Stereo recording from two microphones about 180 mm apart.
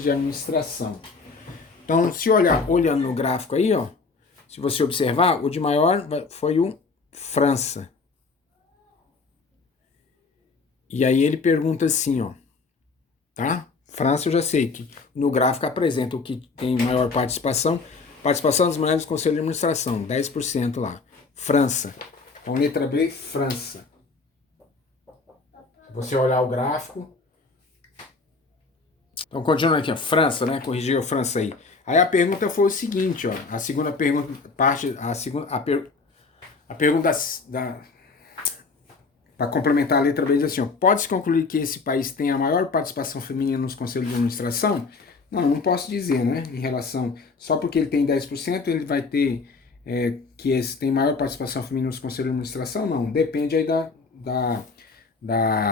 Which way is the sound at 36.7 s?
45° left (ahead or behind).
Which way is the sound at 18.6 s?
40° left (ahead or behind).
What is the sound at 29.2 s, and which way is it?
Speech, 30° left (ahead or behind).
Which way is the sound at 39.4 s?
60° left (ahead or behind).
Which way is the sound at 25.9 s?
40° left (ahead or behind).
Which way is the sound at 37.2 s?
55° left (ahead or behind).